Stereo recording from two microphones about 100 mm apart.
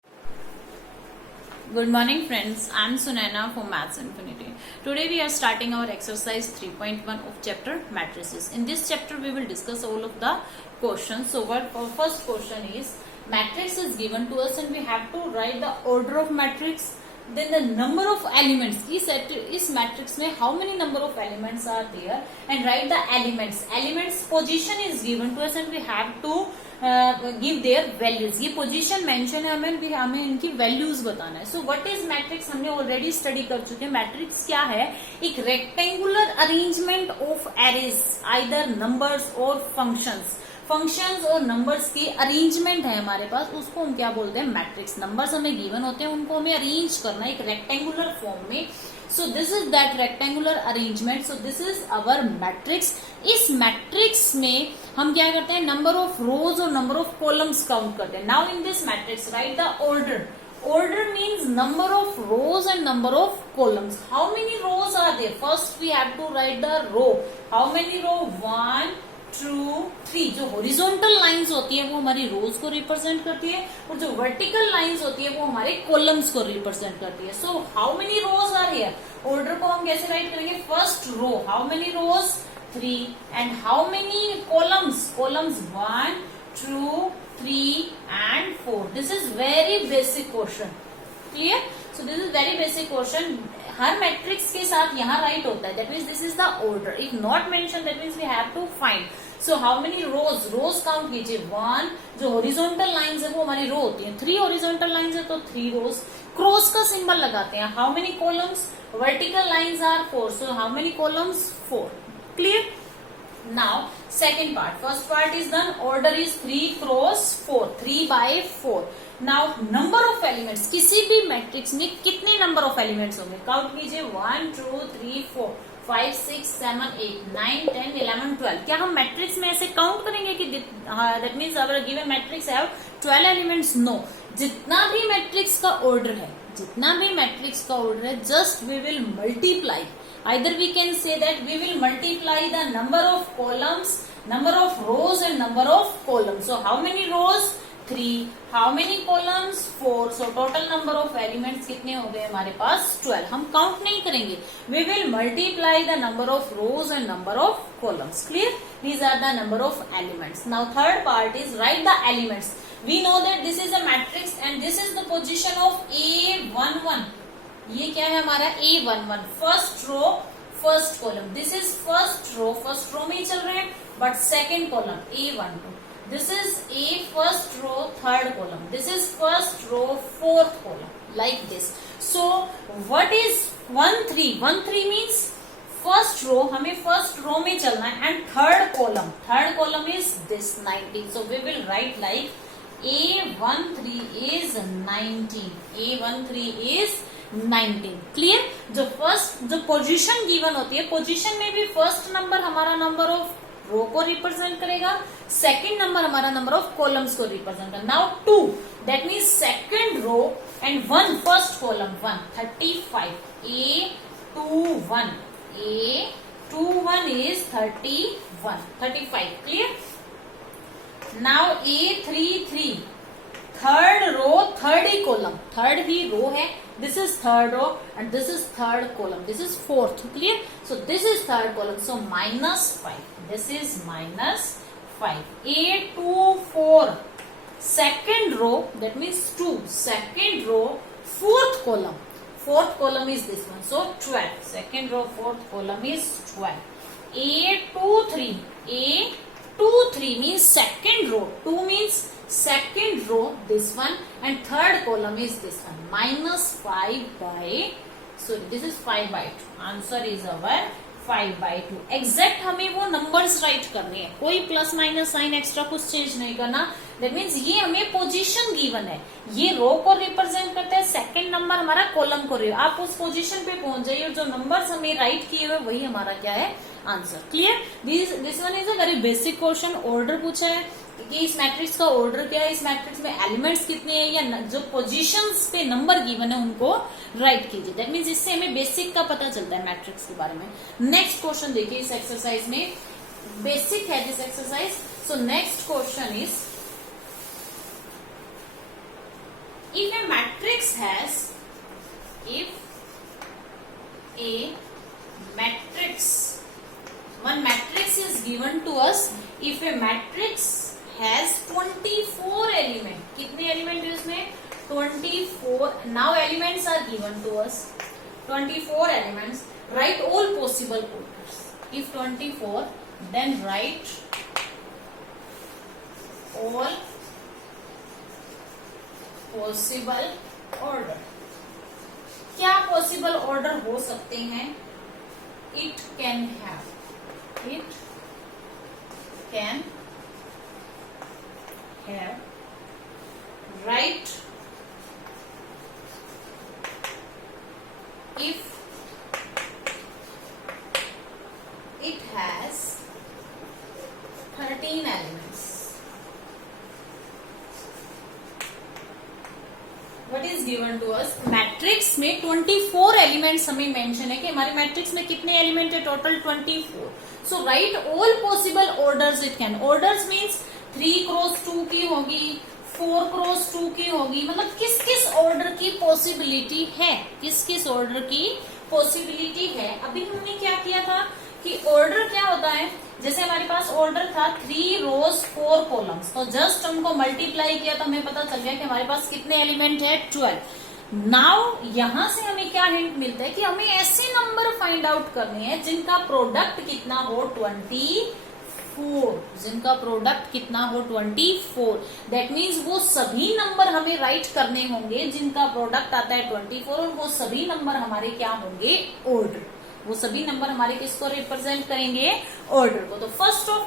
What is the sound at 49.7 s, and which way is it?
A woman's voice, 50° left (ahead or behind).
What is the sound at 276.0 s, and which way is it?
A woman's voice, 25° left (ahead or behind).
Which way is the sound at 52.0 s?
40° left (ahead or behind).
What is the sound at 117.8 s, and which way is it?
A woman's voice, 35° left (ahead or behind).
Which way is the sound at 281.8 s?
40° left (ahead or behind).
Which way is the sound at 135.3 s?
50° left (ahead or behind).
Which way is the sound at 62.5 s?
45° left (ahead or behind).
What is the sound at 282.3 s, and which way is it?
A woman's voice, 30° left (ahead or behind).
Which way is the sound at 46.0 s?
45° left (ahead or behind).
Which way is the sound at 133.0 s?
35° left (ahead or behind).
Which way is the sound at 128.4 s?
25° left (ahead or behind).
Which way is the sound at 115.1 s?
30° left (ahead or behind).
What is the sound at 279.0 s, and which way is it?
A woman's voice, 80° left.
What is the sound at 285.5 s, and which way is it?
A woman's voice, 40° left (ahead or behind).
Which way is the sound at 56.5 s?
25° left (ahead or behind).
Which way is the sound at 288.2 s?
85° left.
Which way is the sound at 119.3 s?
25° left (ahead or behind).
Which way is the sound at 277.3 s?
40° left (ahead or behind).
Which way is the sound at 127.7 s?
15° left (ahead or behind).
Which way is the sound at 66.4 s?
40° left (ahead or behind).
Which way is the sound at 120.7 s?
40° left (ahead or behind).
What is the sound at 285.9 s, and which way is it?
A woman's voice, 60° left (ahead or behind).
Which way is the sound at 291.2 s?
35° left (ahead or behind).